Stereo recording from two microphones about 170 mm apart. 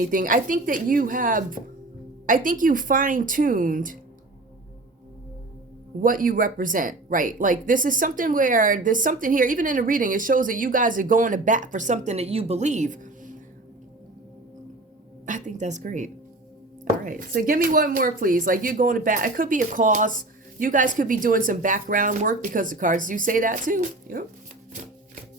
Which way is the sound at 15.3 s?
50° right (ahead or behind).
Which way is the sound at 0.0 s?
55° right (ahead or behind).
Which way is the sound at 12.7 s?
45° right (ahead or behind).